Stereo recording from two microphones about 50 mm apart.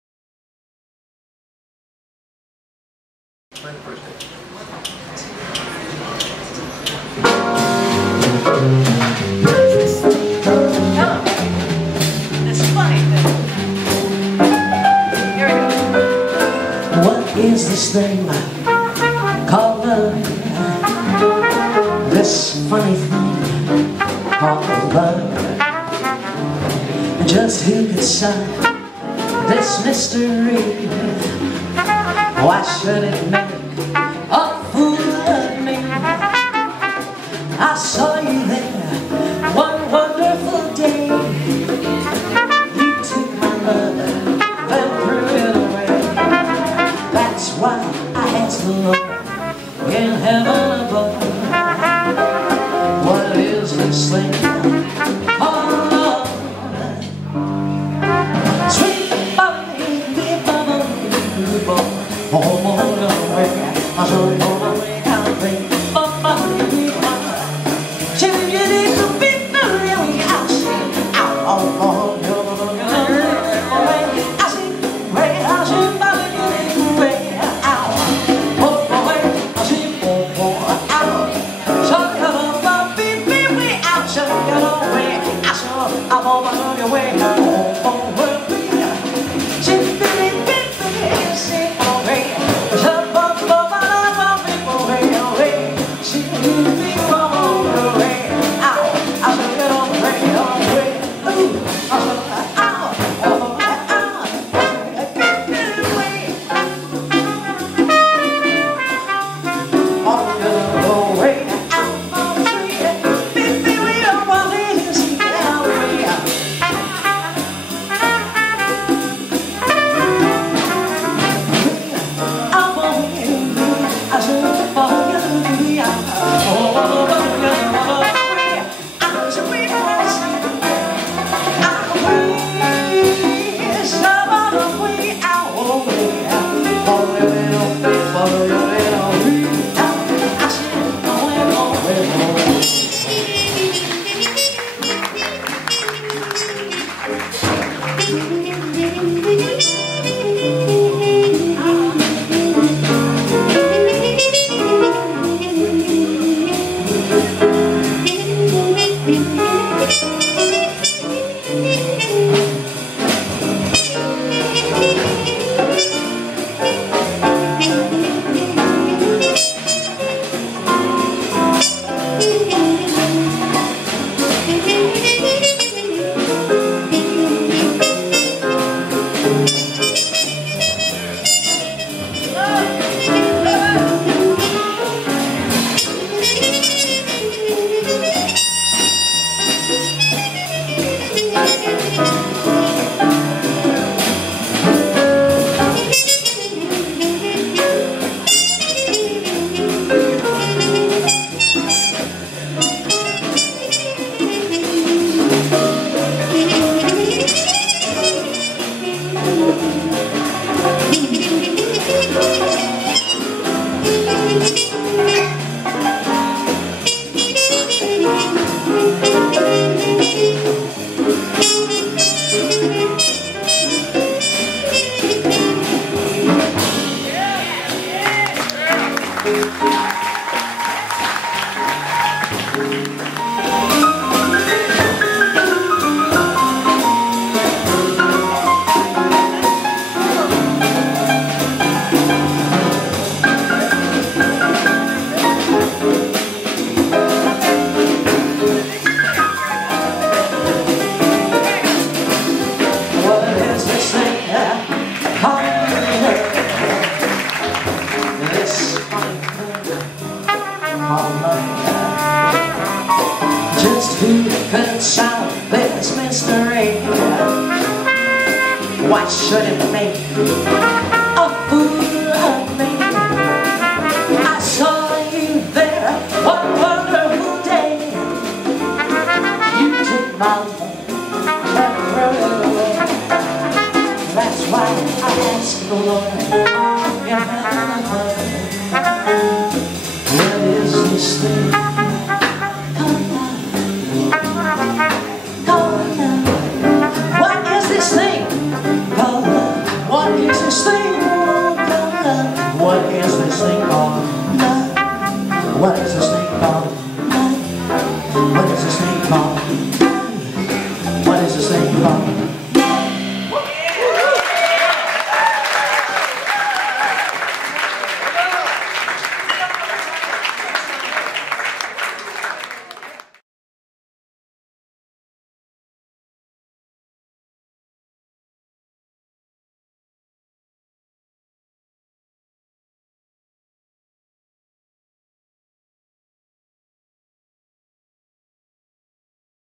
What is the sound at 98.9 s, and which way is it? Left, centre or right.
Music, centre.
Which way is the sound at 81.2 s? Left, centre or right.
Centre.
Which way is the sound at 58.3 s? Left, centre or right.
Right.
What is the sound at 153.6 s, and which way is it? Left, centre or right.
Music, centre.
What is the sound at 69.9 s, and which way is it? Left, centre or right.
Music, centre.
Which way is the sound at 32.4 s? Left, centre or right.
Centre.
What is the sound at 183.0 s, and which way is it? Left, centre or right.
Music, centre.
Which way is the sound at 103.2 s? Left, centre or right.
Centre.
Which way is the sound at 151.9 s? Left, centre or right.
Right.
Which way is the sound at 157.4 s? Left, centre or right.
Centre.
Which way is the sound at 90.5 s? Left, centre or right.
Centre.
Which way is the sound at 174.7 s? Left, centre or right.
Centre.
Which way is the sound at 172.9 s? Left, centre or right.
Right.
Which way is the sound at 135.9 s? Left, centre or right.
Right.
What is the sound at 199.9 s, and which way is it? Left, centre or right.
Music, centre.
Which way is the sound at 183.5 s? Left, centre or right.
Centre.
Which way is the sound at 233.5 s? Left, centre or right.
Right.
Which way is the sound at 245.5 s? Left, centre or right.
Right.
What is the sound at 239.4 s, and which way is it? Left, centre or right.
Music, right.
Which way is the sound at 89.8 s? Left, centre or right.
Centre.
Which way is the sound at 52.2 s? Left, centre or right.
Centre.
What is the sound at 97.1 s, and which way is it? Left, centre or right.
Music, centre.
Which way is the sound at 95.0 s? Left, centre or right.
Centre.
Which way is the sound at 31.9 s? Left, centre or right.
Centre.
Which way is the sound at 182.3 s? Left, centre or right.
Centre.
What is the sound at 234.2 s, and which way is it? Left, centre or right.
Music, centre.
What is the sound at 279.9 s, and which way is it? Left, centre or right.
Music, centre.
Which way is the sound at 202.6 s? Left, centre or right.
Centre.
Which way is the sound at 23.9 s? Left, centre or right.
Centre.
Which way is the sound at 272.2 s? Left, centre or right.
Centre.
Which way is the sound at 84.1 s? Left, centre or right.
Centre.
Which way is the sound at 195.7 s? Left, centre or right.
Centre.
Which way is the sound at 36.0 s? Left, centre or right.
Centre.